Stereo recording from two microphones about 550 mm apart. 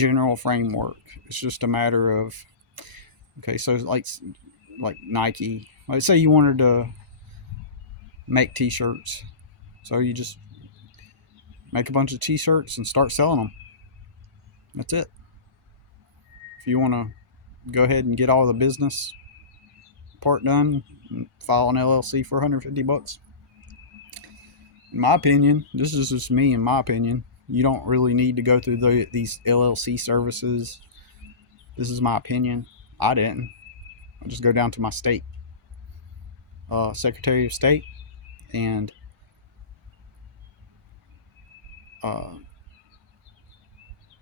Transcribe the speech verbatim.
general framework. It's just a matter of, okay, so like like Nike. Let's say you wanted to make t-shirts, so you just make a bunch of t-shirts and start selling them. That's it. If you want to go ahead and get all the business part done, and file an L L C for one hundred fifty bucks. In my opinion, this is just me in my opinion, you don't really need to go through the, these L L C services. This is my opinion. I didn't. I just go down to my state uh, Secretary of State and uh,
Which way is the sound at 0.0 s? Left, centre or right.
Right.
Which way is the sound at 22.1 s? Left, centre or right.
Right.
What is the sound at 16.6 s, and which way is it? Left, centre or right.
Speech, right.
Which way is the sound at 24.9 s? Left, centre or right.
Right.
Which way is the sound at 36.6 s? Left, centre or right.
Right.